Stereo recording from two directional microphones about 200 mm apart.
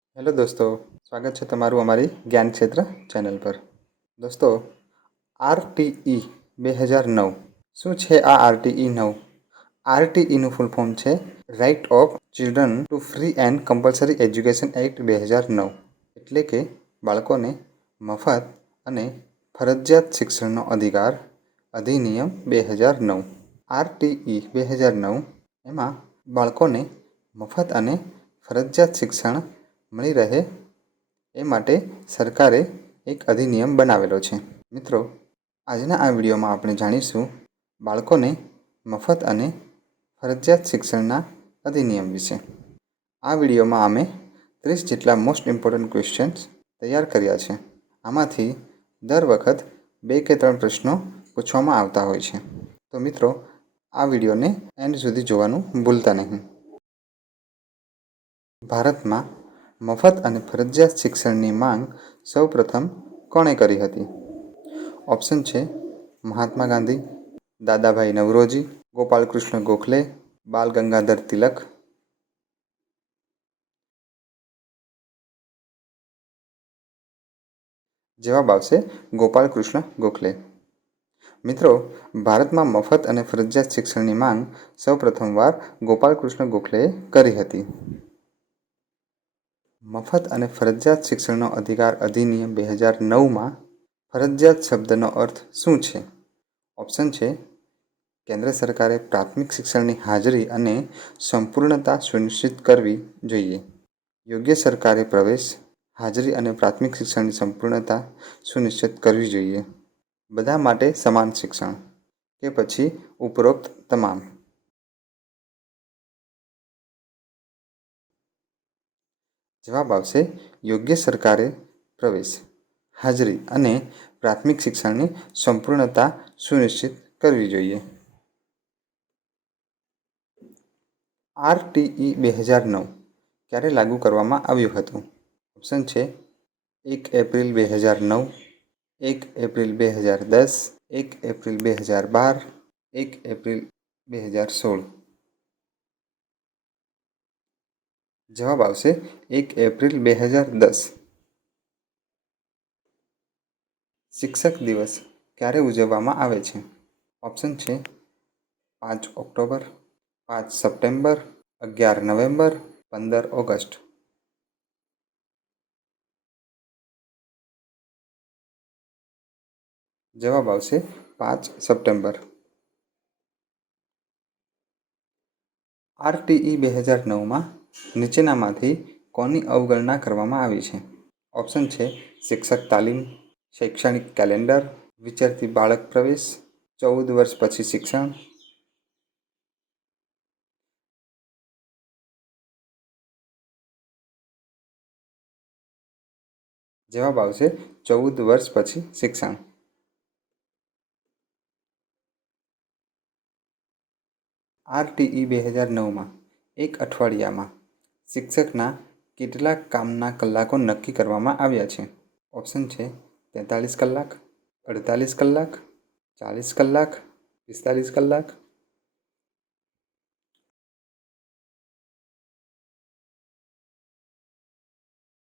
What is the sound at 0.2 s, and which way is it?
Speech, 25° right (ahead or behind).